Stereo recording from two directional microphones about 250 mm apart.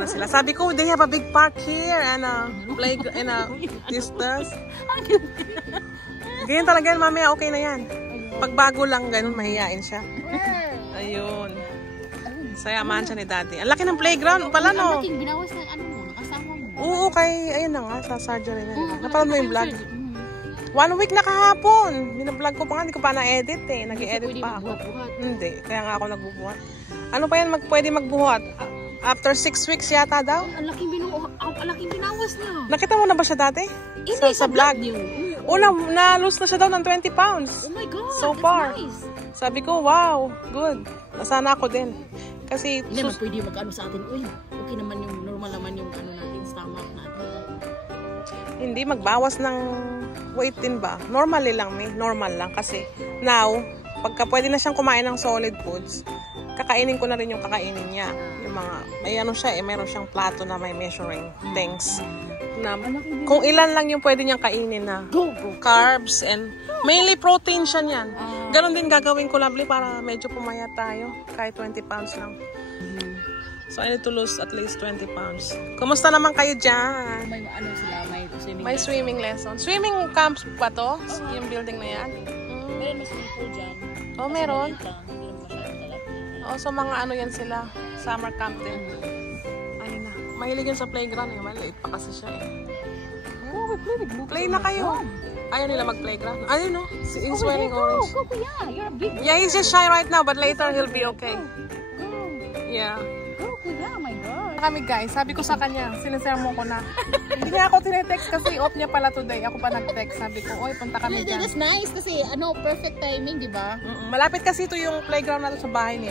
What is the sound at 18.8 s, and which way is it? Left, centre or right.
Speech, centre.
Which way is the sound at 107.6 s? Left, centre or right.
Centre.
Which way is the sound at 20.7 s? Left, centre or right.
Centre.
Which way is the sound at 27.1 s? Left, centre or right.
Centre.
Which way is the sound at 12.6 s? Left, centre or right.
Centre.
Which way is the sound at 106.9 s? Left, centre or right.
Centre.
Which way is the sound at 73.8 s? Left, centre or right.
Left.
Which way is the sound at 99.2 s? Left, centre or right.
Centre.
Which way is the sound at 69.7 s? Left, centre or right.
Left.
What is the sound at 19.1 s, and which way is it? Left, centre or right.
Speech, centre.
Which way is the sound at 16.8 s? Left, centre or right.
Centre.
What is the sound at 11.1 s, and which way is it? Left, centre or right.
Speech, centre.